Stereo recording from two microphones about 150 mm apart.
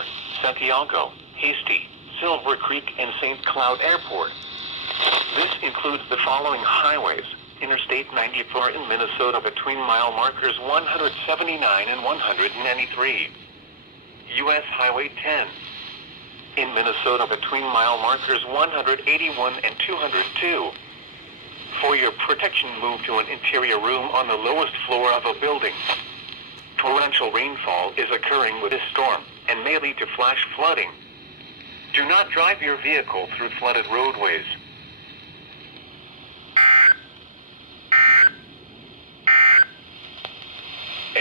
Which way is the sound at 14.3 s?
80° right.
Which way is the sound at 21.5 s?
65° right (ahead or behind).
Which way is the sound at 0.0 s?
50° right (ahead or behind).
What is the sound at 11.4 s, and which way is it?
Speech, 60° right (ahead or behind).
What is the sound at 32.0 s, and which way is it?
Speech, 90° right.